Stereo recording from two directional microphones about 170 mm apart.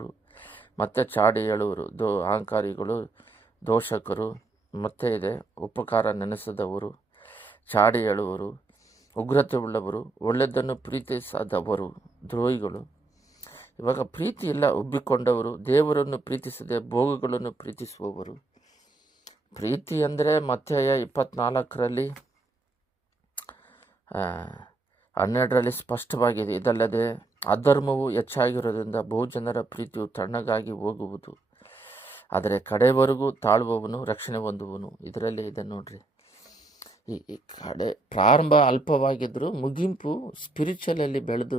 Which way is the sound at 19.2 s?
20° left (ahead or behind).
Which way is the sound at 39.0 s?
30° left (ahead or behind).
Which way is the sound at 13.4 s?
15° left (ahead or behind).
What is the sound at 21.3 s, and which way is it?
Speech, 30° left (ahead or behind).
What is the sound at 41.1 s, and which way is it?
Speech, 50° left (ahead or behind).